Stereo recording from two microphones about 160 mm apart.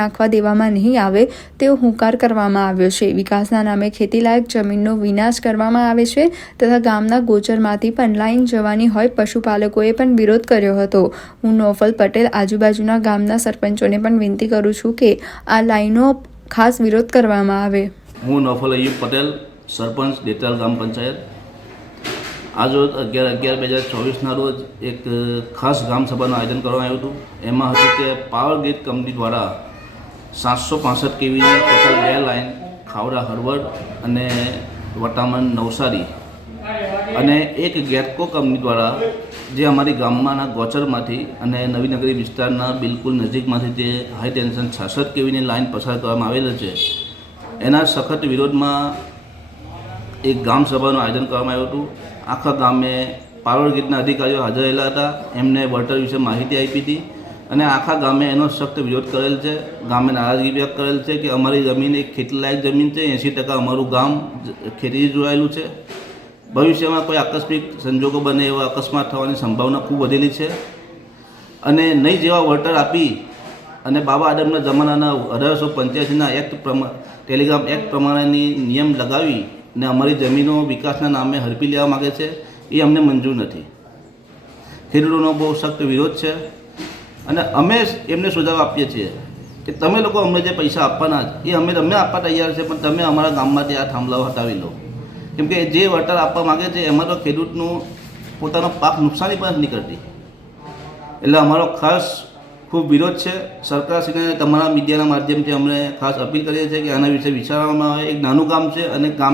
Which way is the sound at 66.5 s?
15° right (ahead or behind).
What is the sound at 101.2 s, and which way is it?
A man's voice, 20° right (ahead or behind).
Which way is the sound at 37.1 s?
15° right (ahead or behind).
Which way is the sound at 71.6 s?
15° right (ahead or behind).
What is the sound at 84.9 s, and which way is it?
A man's voice, 20° right (ahead or behind).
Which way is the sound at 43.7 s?
15° right (ahead or behind).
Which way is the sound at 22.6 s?
15° right (ahead or behind).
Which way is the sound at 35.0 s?
15° right (ahead or behind).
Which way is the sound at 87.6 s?
20° right (ahead or behind).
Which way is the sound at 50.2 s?
15° right (ahead or behind).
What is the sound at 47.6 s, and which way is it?
A man's voice, 15° right (ahead or behind).